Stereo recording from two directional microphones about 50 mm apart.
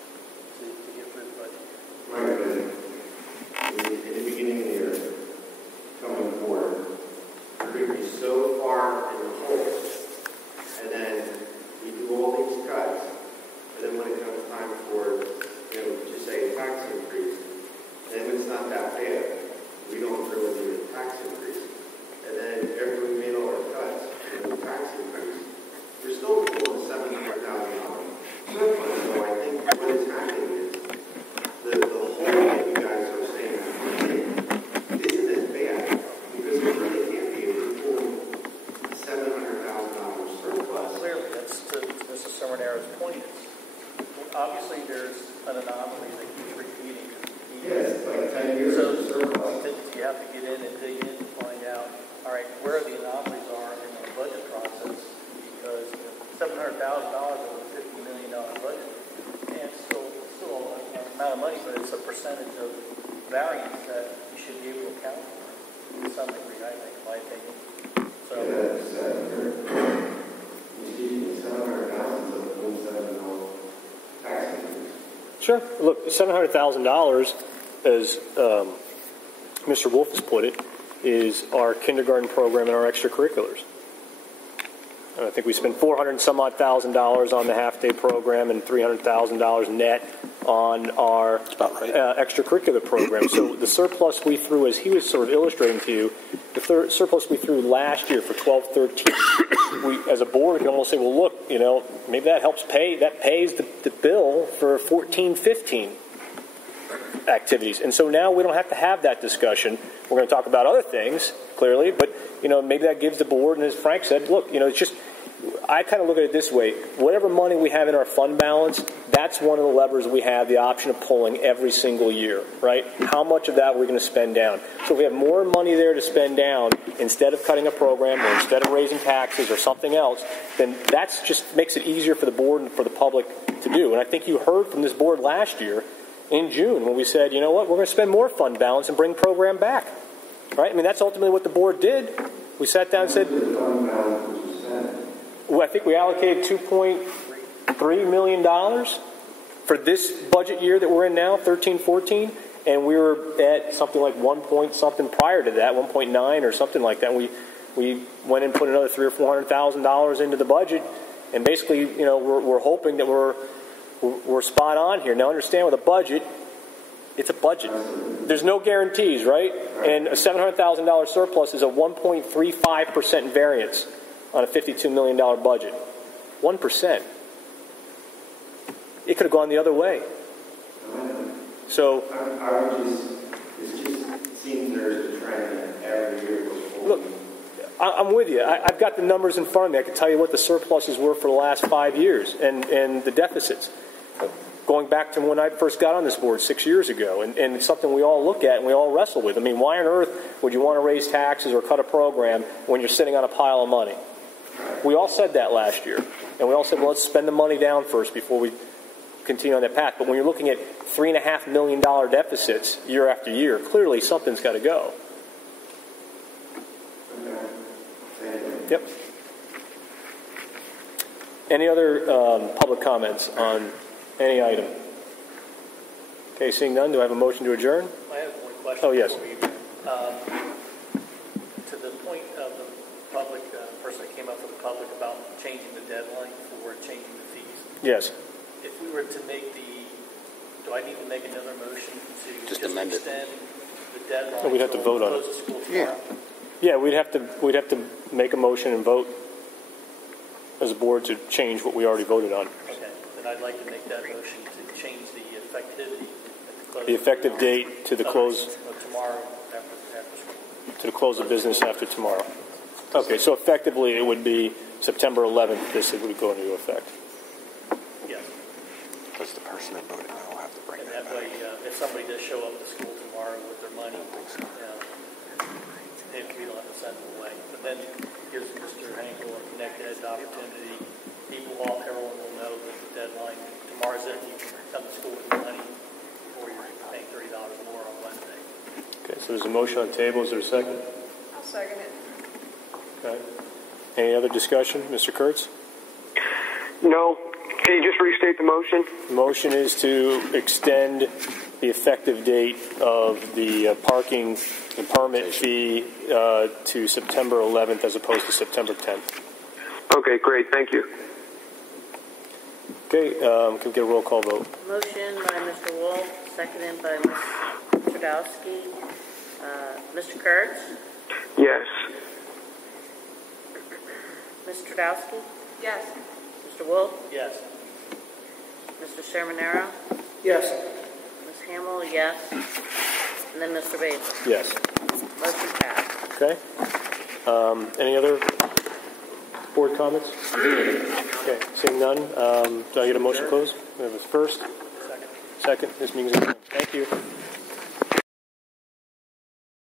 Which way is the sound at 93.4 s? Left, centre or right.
Centre.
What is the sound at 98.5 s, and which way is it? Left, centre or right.
Speech, centre.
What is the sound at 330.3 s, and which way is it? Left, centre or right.
A man's voice, left.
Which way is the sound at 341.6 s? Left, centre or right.
Left.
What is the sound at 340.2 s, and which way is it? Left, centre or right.
A man's voice, centre.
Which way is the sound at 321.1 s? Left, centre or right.
Left.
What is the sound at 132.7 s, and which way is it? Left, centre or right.
Speech, left.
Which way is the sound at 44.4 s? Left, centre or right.
Right.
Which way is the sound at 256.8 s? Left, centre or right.
Left.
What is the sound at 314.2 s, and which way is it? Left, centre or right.
Speech, centre.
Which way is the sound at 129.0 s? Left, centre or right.
Left.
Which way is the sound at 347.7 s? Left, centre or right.
Centre.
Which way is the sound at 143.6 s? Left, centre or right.
Centre.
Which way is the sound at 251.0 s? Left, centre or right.
Left.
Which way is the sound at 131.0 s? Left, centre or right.
Left.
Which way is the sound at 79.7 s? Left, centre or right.
Left.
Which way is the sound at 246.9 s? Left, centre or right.
Left.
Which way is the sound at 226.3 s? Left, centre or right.
Left.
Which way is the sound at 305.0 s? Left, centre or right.
Left.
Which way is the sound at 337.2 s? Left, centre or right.
Left.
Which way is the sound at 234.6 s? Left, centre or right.
Right.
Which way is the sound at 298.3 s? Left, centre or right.
Left.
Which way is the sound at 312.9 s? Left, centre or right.
Left.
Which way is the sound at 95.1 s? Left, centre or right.
Left.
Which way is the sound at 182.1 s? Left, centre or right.
Centre.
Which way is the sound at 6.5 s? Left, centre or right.
Centre.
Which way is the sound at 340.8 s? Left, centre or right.
Centre.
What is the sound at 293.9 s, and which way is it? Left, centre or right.
Speech, left.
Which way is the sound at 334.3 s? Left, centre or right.
Left.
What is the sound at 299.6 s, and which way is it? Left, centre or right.
Speech, left.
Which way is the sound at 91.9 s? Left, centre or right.
Left.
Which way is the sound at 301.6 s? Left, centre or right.
Left.